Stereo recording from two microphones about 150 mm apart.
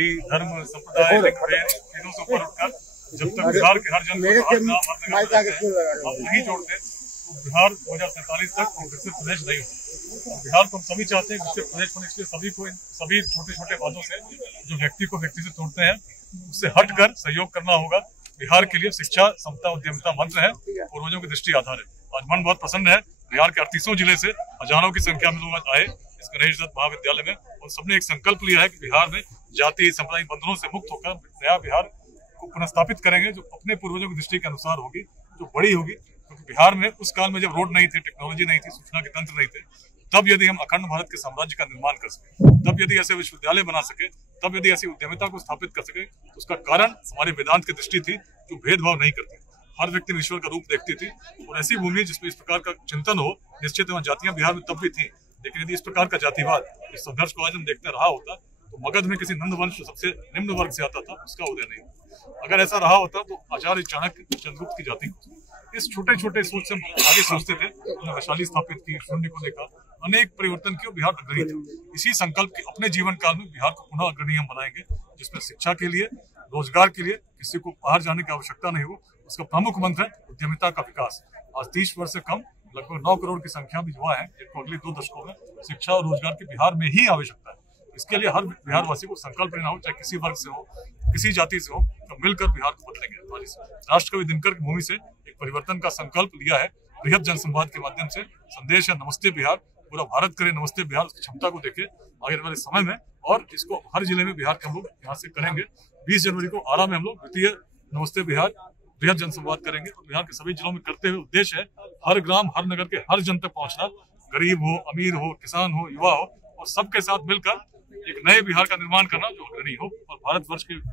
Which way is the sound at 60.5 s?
20° left (ahead or behind).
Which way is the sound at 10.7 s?
5° left (ahead or behind).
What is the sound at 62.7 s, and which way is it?
A man's voice, 25° left (ahead or behind).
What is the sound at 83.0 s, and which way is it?
A man's voice, 20° left (ahead or behind).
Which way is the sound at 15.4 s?
15° left (ahead or behind).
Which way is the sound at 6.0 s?
5° right (ahead or behind).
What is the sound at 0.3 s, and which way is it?
Speech, 15° left (ahead or behind).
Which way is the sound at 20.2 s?
15° left (ahead or behind).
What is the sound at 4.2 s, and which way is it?
Speech, 15° right (ahead or behind).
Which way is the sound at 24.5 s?
20° left (ahead or behind).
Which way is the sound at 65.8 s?
20° left (ahead or behind).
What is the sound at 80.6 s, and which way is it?
A man's voice, 20° left (ahead or behind).